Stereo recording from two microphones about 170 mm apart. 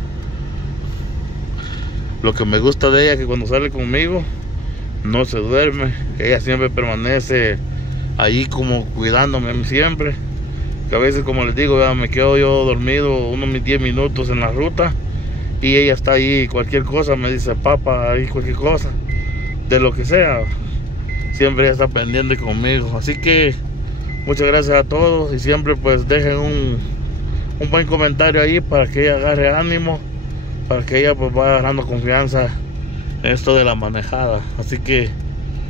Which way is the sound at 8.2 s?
30° left (ahead or behind).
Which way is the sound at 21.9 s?
30° left (ahead or behind).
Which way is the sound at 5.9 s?
15° left (ahead or behind).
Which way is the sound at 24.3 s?
20° left (ahead or behind).